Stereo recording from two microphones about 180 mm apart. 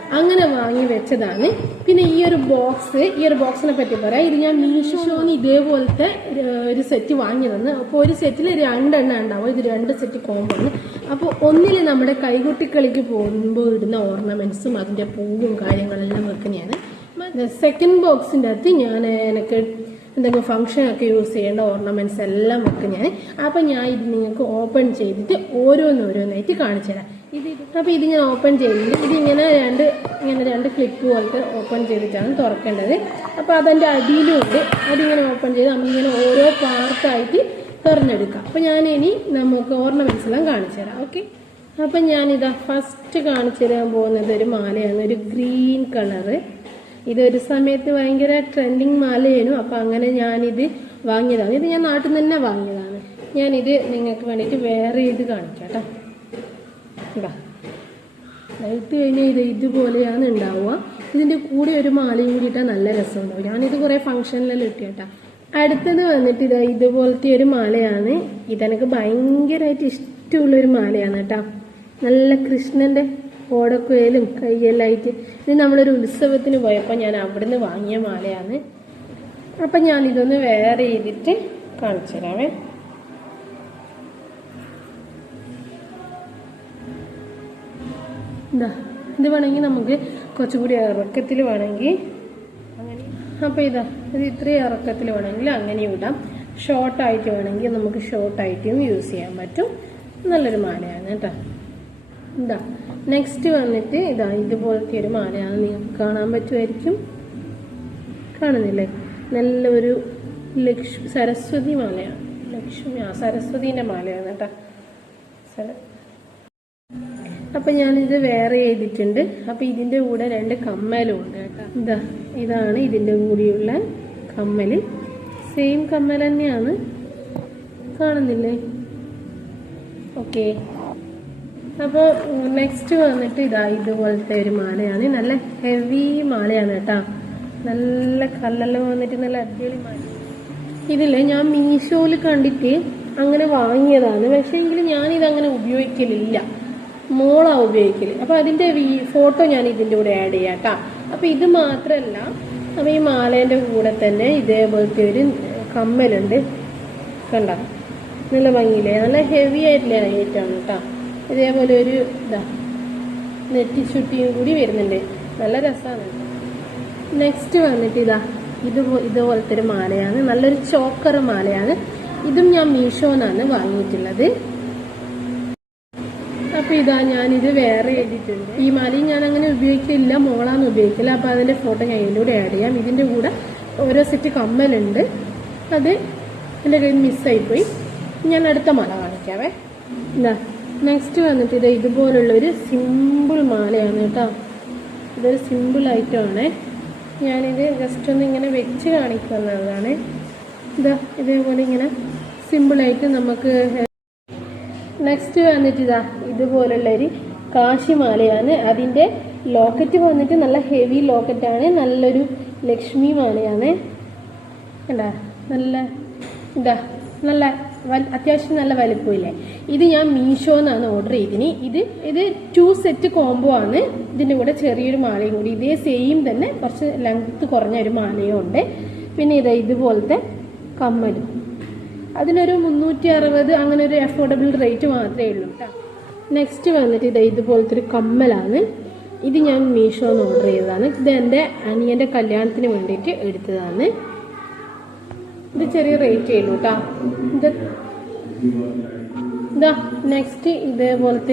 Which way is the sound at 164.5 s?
15° left (ahead or behind).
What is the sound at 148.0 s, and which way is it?
A woman's voice, 15° left (ahead or behind).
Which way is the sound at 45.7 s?
15° left (ahead or behind).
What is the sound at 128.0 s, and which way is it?
A woman's voice, 15° left (ahead or behind).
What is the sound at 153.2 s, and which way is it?
A woman's voice, 15° left (ahead or behind).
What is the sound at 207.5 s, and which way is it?
A woman's voice, 35° left (ahead or behind).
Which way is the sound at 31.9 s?
15° left (ahead or behind).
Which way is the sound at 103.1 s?
15° left (ahead or behind).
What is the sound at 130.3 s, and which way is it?
A woman's voice, 15° left (ahead or behind).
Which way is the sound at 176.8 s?
20° left (ahead or behind).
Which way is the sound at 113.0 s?
20° left (ahead or behind).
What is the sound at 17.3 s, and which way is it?
A woman's voice, 20° left (ahead or behind).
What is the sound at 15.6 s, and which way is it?
A woman's voice, 20° left (ahead or behind).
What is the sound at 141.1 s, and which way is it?
A woman's voice, 20° left (ahead or behind).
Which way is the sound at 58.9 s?
15° left (ahead or behind).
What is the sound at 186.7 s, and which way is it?
A woman's voice, 15° left (ahead or behind).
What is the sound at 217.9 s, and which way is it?
A woman's voice, 50° left (ahead or behind).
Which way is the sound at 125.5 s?
10° left (ahead or behind).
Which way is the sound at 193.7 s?
20° left (ahead or behind).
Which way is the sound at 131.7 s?
15° left (ahead or behind).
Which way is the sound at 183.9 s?
15° left (ahead or behind).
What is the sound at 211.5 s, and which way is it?
A woman's voice, 35° left (ahead or behind).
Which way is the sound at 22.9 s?
20° left (ahead or behind).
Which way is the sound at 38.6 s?
15° left (ahead or behind).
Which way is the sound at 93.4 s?
15° left (ahead or behind).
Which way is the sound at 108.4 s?
10° left (ahead or behind).